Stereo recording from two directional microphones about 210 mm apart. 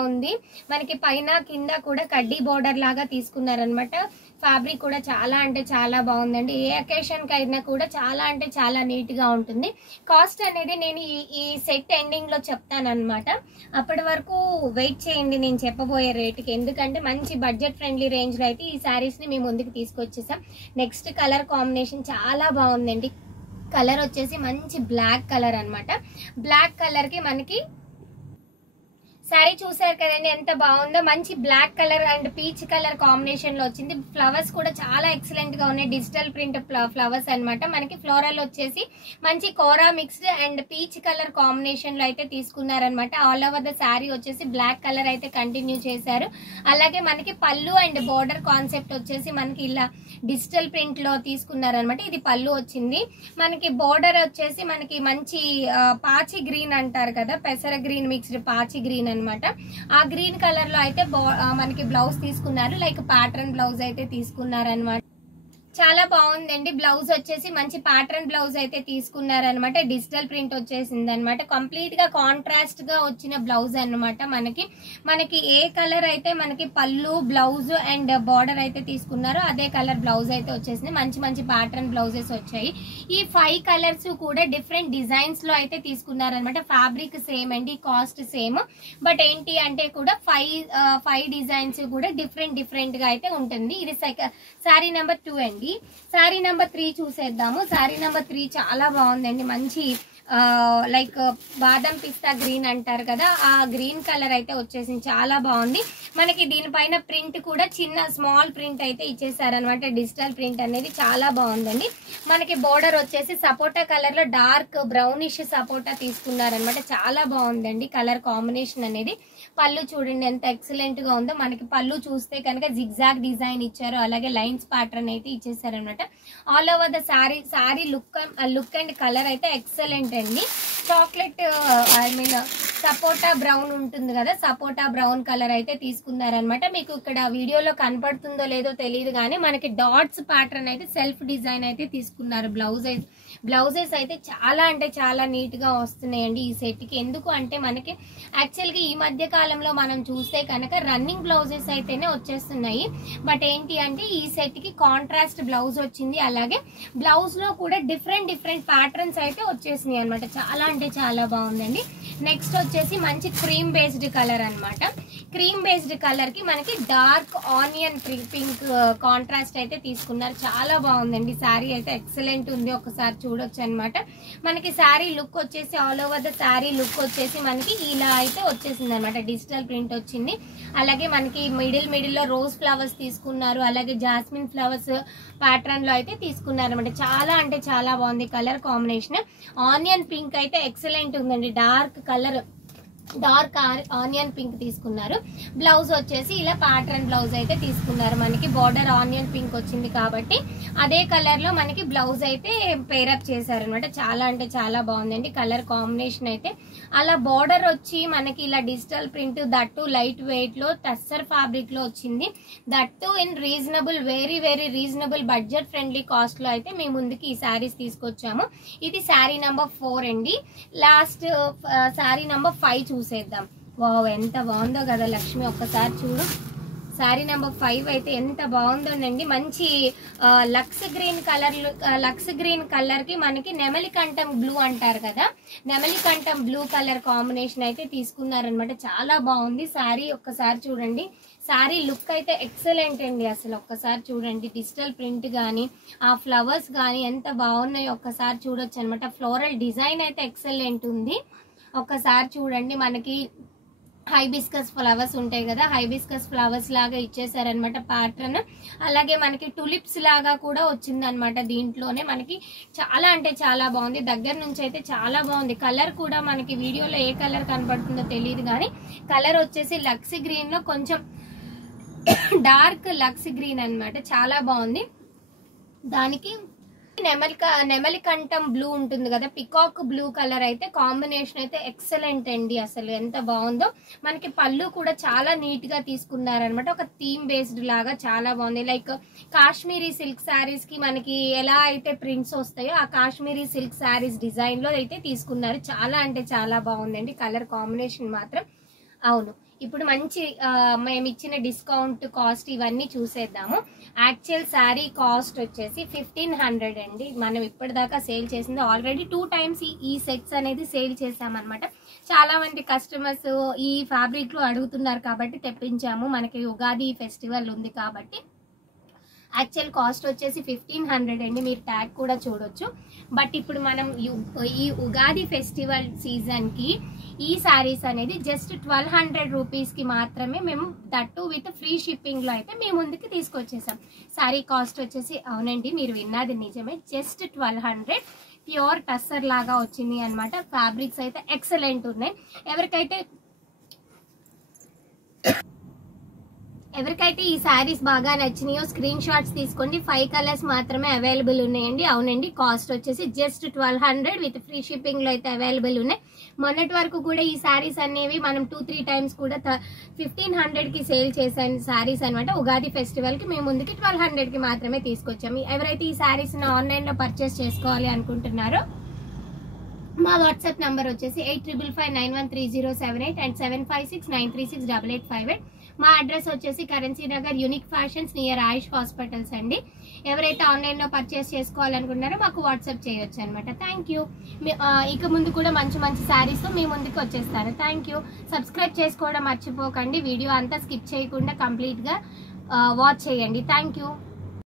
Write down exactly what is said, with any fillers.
ఉంది. మనకి పైన కింద కూడా కడ్డీ బోర్డర్ లాగా తీసుకున్నారనమాట. ఫ్యాబ్రిక్ కూడా చాలా అంటే చాలా బాగుందండి. ఏ అకేషన్ కి అయినా కూడా చాలా అంటే చాలా నీట్ గా ఉంటుంది. కాస్ట్ అనేది నేను ఈ సెట్ ఎండింగ్ లో చెప్తానన్నమాట. అప్పటి వరకు వెయిట్ చేయండి నేను చెప్పబోయే రేటుకి. ఎందుకంటే మంచి బడ్జెట్ ఫ్రెండ్లీ రేంజ్ లో అయితే ఈ శారీస్ ని మేము ముందుకు తీసుకొచ్చేసాం. నెక్స్ట్ కలర్ కాంబినేషన్ చాలా బాగుందండి. కలర్ వచ్చేసి మంచి బ్లాక్ కలర్ అన్నమాట. బ్లాక్ కలర్ కి మనకి శారీ చూసారు కదండి ఎంత బాగుందో. మంచి black colour and peach colour combination లో వచ్చింది. ఫ్లవర్స్ కూడా చాలా ఎక్సలెంట్ గా ఉన్నాయి. డిజిటల్ ప్రింట్ ఫ్లవర్స్ అన్నమాట. మనకి ఫ్లోరల్ వచ్చేసి మంచి కోరా mixed and peach colour combination లో అయితే తీసుకున్నారనమాట. ఆల్ ఓవర్ ద శారీ వచ్చేసి బ్లాక్ కలర్ అయితే కంటిన్యూ చేశారు. అలాగే మనకి పళ్ళు అండ్ బోర్డర్ కాన్సెప్ట్ వచ్చేసి మనకి ఇలా డిజిటల్ ప్రింట్ లో తీసుకున్నారనమాట. ఇది పళ్ళు వచ్చింది. మనకి బోర్డర్ వచ్చేసి మనకి మంచి పాచి గ్రీన్ అంటారు కదా, పెసర గ్రీన్ మిక్స్డ్ పాచి గ్రీన్ అనమాట. ఆ గ్రీన్ కలర్ లో అయితే మనకి బ్లౌజ్ తీసుకున్నారు. లైక్ ప్యాటర్న్ బ్లౌజ్ అయితే తీసుకున్నారనమాట. చాలా బాగుందండి. బ్లౌజ్ వచ్చేసి మంచి ప్యాటర్న్ బ్లౌజ్ అయితే తీసుకున్నారనమాట. డిజిటల్ ప్రింట్ వచ్చేసింది అనమాట. కంప్లీట్ గా కాంట్రాస్ట్ గా వచ్చిన బ్లౌజ్ అనమాట. మనకి మనకి ఏ కలర్ అయితే మనకి పళ్ళు బ్లౌజ్ అండ్ బార్డర్ అయితే తీసుకున్నారో అదే కలర్ బ్లౌజ్ అయితే వచ్చేసింది. మంచి మంచి ప్యాటర్న్ బ్లౌజెస్ వచ్చాయి. ఈ ఫైవ్ కలర్స్ కూడా డిఫరెంట్ డిజైన్స్ లో అయితే తీసుకున్నారనమాట. ఫ్యాబ్రిక్ సేమ్ అండి, కాస్ట్ సేమ్. బట్ ఏంటి అంటే కూడా ఫైవ్ ఫైవ్ డిజైన్స్ కూడా డిఫరెంట్ డిఫరెంట్ గా అయితే ఉంటుంది. ఇది శారీ నెంబర్ టూ అండి. శారీ నెంబర్ త్రీ చూసేద్దాము. శారీ నెంబర్ త్రీ చాలా బాగుందండి. మంచి లైక్ బాదం పిస్తా గ్రీన్ అంటారు కదా, ఆ గ్రీన్ కలర్ అయితే వచ్చేసింది. చాలా బాగుంది. మనకి దీనిపైన ప్రింట్ కూడా చిన్న స్మాల్ ప్రింట్ అయితే ఇచ్చేసారనమాట. డిజిటల్ ప్రింట్ అనేది చాలా బాగుందండి. మనకి బోర్డర్ వచ్చేసి సపోటా కలర్ లో డార్క్ బ్రౌనిష్ సపోటా తీసుకున్నారనమాట. చాలా బాగుందండి కలర్ కాంబినేషన్ అనేది. పళ్ళు చూడండి ఎంత ఎక్సలెంట్ గా ఉందో. మనకి పళ్ళు చూస్తే కనుక జిగ్జాగ్ డిజైన్ ఇచ్చారు. అలాగే లైన్స్ ప్యాటర్న్ అయితే ఇచ్చేసారనమాట. All over the sari sari look look and colour అయితే ఎక్సలెంట్ అండి. Chocolate I mean sapota brown ఉంటుంది కదా, సపోటా బ్రౌన్ కలర్ అయితే తీసుకున్నారనమాట. మీకు ఇక్కడ వీడియోలో కనపడుతుందో లేదో తెలియదు కానీ మనకి డాట్స్ ప్యాటర్న్ అయితే సెల్ఫ్ డిజైన్ అయితే తీసుకున్నారు. బ్లౌజ్ బ్లౌజెస్ అయితే చాలా అంటే చాలా నీట్ గా వస్తున్నాయండి ఈ సెట్ కి. ఎందుకు అంటే మనకి యాక్చువల్ గా ఈ మధ్య కాలంలో మనం చూస్తే కనుక రన్నింగ్ బ్లౌజెస్ అయితేనే వచ్చేస్తున్నాయి. బట్ ఏంటి అంటే ఈ సెట్ కి కాంట్రాస్ట్ బ్లౌజ్ వచ్చింది. అలాగే బ్లౌజ్ లో కూడా డిఫరెంట్ డిఫరెంట్ ప్యాటర్న్స్ అయితే వచ్చేసినాయి అనమాట. చాలా అంటే చాలా బాగుందండి. నెక్స్ట్ వచ్చేసి మంచి క్రీమ్ బేస్డ్ కలర్ అనమాట. క్రీమ్ బేస్డ్ కలర్ కి మనకి డార్క్ ఆనియన్ పింక్ కాంట్రాస్ట్ అయితే తీసుకున్నారు. చాలా బాగుందండి. శారీ అయితే ఎక్సలెంట్ ఉంది. ఒకసారి చూడొచ్చు అనమాట. మనకి శారీ లుక్ వచ్చేసి all over the sari look వచ్చేసి మనకి ఇలా అయితే వచ్చేసింది అనమాట. డిజిటల్ ప్రింట్ వచ్చింది. అలాగే మనకి మిడిల్ మిడిల్ లో రోజ్ ఫ్లవర్స్ తీసుకున్నారు. అలాగే జాస్మిన్ ఫ్లవర్స్ ప్యాటర్న్ లో అయితే తీసుకున్నారు అనమాట. చాలా అంటే చాలా బాగుంది కలర్ కాంబినేషన్. ఆనియన్ పింక్ అయితే ఎక్సలెంట్ ఉందండి. Dark colour dark onion pink తీసుకున్నారు. బ్లౌజ్ వచ్చేసి ఇలా ప్యాటర్న్ బ్లౌజ్ అయితే తీసుకున్నారు. మనకి బార్డర్ ఆనియన్ పింక్ వచ్చింది కాబట్టి అదే కలర్ లో మనకి బ్లౌజ్ అయితే పేరప్ చేశారు అనమాట. చాలా అంటే చాలా బాగుందండి కలర్ కాంబినేషన్ అయితే. అలా బార్డర్ వచ్చి మనకి ఇలా digital print that light weight లో టస్సర్ ఫ్యాబ్రిక్ లో వచ్చింది. That to in reasonable, very very reasonable budget friendly cost లో అయితే మేము ముందుకి ఈ శారీస్ తీసుకొచ్చాము. ఇది శారీ నంబర్ ఫోర్ అండి. లాస్ట్ శారీ నంబర్ ఫైవ్ చూసేద్దాం. వావ్, ఎంత బాగుందో కదా లక్ష్మి, ఒక్కసారి చూడు. శారీ నెంబర్ ఫైవ్ అయితే ఎంత బాగుందోనండి. మంచి Lux green colour, Lux green colour కి మనకి నెమలికంఠం బ్లూ అంటారు కదా, నెమలికంఠం బ్లూ కలర్ కాంబినేషన్ అయితే తీసుకున్నారనమాట. చాలా బాగుంది శారీ. ఒక్కసారి చూడండి, శారీ లుక్ అయితే ఎక్సలెంట్ అండి. అసలు ఒక్కసారి చూడండి, డిజిటల్ ప్రింట్ కానీ ఆ ఫ్లవర్స్ కానీ ఎంత బాగున్నాయో ఒక్కసారి చూడొచ్చు అనమాట. ఫ్లోరల్ డిజైన్ అయితే ఎక్సలెంట్ ఉంది. ఒక్కసారి చూడండి, మనకి హైబిస్కస్ ఫ్లవర్స్ ఉంటాయి కదా, హైబిస్కస్ ఫ్లవర్స్ లాగా ఇచ్చేసారనమాట ప్యాటర్న్. అలాగే మనకి టులిప్స్ లాగా కూడా వచ్చింది అనమాట. దీంట్లోనే మనకి చాలా అంటే చాలా బాగుంది. దగ్గర నుంచి అయితే చాలా బాగుంది. కలర్ కూడా మనకి వీడియోలో ఏ కలర్ కనబడుతుందో తెలియదు కానీ కలర్ వచ్చేసి లక్స్ గ్రీన్ లో కొంచెం డార్క్ లక్స్ గ్రీన్ అనమాట. చాలా బాగుంది. దానికి నెమలిక నెమలికంఠం బ్లూ ఉంటుంది కదా, పికాక్ బ్లూ కలర్ అయితే కాంబినేషన్ అయితే ఎక్సలెంట్ అండి. అసలు ఎంత బాగుందో. మనకి పళ్ళు కూడా చాలా నీట్ గా తీసుకున్నారనమాట. ఒక థీమ్ బేస్డ్ లాగా చాలా బాగుంది. లైక్ కాశ్మీరీ సిల్క్ శారీస్ కి మనకి ఎలా అయితే ప్రింట్స్ వస్తాయో ఆ కాశ్మీరీ సిల్క్ శారీస్ డిజైన్ లో అయితే తీసుకున్నారు. చాలా అంటే చాలా బాగుందండి. కలర్ కాంబినేషన్ మాత్రం అవును. ఇప్పుడు మంచి మేము ఇచ్చిన డిస్కౌంట్ కాస్ట్ ఇవన్నీ చూసేద్దాము. యాక్చువల్ శారీ కాస్ట్ వచ్చేసి ఫిఫ్టీన్ హండ్రెడ్ అండి. మనం ఇప్పటిదాకా సేల్ చేసింది ఆల్రెడీ టూ టైమ్స్ ఈ సెట్స్ అనేది సేల్ చేసామన్నమాట. చాలా మంది కస్టమర్స్ ఈ ఫ్యాబ్రిక్ లో అడుగుతున్నారు కాబట్టి తెప్పించాము. మనకి ఉగాది ఫెస్టివల్ ఉంది కాబట్టి యాక్చువల్ కాస్ట్ వచ్చేసి ఫిఫ్టీన్ హండ్రెడ్ అండి. మీరు ట్యాగ్ కూడా చూడొచ్చు. బట్ ఇప్పుడు మనం ఈ ఉగాది ఫెస్టివల్ సీజన్ కి ఈ శారీస్ అనేది జస్ట్ ట్వెల్వ్ హండ్రెడ్ రూపీస్ కి మాత్రమే మేము దట్టు విత్ ఫ్రీ షిప్పింగ్ లో అయితే మేము ముందుకి తీసుకొచ్చేసాం. శారీ కాస్ట్ వచ్చేసి అవునండి మీరు విన్నది నిజమే, just twelve hundred. Pure tussar లాగా వచ్చింది అనమాట. ఫ్యాబ్రిక్స్ అయితే ఎక్సలెంట్ ఉన్నాయి. ఎవరికైతే ఎవరికైతే ఈ శారీస్ బాగా నచ్చినాయో స్క్రీన్ షాట్స్ తీసుకోండి. ఫైవ్ కలర్స్ మాత్రమే అవైలబుల్ ఉన్నాయండి. అవునండి, కాస్ట్ వచ్చేసి just twelve hundred with free shipping లో అయితే అవైలబుల్ ఉన్నాయి. మొన్నటి వరకు కూడా ఈ శారీస్ అనేవి మనం టూ త్రీ టైమ్స్ కూడా ఫిఫ్టీన్ హండ్రెడ్ కి సేల్ చేసాను శారీస్ అనమాట. ఉగాది ఫెస్టివల్ కి మేము ముందుకి ట్వెల్వ్ హండ్రెడ్ కి మాత్రమే తీసుకొచ్చాము. ఎవరైతే ఈ శారీస్ ఆన్లైన్ లో పర్చేస్ చేసుకోవాలి అనుకుంటున్నారో మా వాట్సాప్ నంబర్ వచ్చేసి eight triple five nine one three zero seven eight and seven five six nine three six double eight five eight. మా అడ్రస్ వచ్చేసి currency Nagar unique fashions near ఆయుష్ హాస్పిటల్స్ అండి. ఎవరైతే ఆన్లైన్ లో పర్చేస్ చేసుకోవాలనుకున్నారో మాకు వాట్సాప్ చేయొచ్చు అనమాట. Thank you. ఇక ముందు కూడా మంచి మంచి శారీస్ తో మీ ముందుకు వచ్చేస్తాను. Thank you. సబ్స్క్రైబ్ చేసుకోవడం మర్చిపోకండి. వీడియో అంతా స్కిప్ చేయకుండా కంప్లీట్ గా వాచ్ చేయండి. Thank you.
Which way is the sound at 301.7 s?
40° left (ahead or behind).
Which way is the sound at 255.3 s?
35° left (ahead or behind).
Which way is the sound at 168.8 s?
30° left (ahead or behind).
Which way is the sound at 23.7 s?
40° left (ahead or behind).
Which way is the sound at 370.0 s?
40° left (ahead or behind).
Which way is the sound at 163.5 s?
40° left (ahead or behind).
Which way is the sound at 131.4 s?
35° left (ahead or behind).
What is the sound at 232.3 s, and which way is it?
A woman's voice, 35° left (ahead or behind).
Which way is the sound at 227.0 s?
35° left (ahead or behind).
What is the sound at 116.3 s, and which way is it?
A woman's voice, 40° left (ahead or behind).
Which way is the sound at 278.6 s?
35° left (ahead or behind).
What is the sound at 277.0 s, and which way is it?
A woman's voice, 35° left (ahead or behind).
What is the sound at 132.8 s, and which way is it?
A woman's voice, 35° left (ahead or behind).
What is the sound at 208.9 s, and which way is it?
A woman's voice, 30° left (ahead or behind).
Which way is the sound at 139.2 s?
35° left (ahead or behind).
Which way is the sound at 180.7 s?
35° left (ahead or behind).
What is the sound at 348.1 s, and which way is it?
A woman's voice, 15° left (ahead or behind).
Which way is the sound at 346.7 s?
15° left (ahead or behind).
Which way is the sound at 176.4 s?
35° left (ahead or behind).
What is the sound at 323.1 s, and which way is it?
A woman's voice, 35° left (ahead or behind).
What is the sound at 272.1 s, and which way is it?
A woman's voice, 35° left (ahead or behind).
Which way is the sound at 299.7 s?
40° left (ahead or behind).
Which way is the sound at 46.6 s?
35° left (ahead or behind).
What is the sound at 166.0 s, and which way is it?
A woman's voice, 35° left (ahead or behind).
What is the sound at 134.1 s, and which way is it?
A woman's voice, 35° left (ahead or behind).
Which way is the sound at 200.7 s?
30° left (ahead or behind).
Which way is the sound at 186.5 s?
30° left (ahead or behind).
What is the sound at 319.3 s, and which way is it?
A woman's voice, 20° left (ahead or behind).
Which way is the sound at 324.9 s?
40° left (ahead or behind).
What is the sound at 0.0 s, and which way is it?
A woman's voice, 40° left (ahead or behind).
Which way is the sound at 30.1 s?
35° left (ahead or behind).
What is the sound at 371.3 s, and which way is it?
A woman's voice, 40° left (ahead or behind).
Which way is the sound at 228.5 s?
35° left (ahead or behind).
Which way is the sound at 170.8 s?
35° left (ahead or behind).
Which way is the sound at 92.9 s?
40° left (ahead or behind).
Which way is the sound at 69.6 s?
35° left (ahead or behind).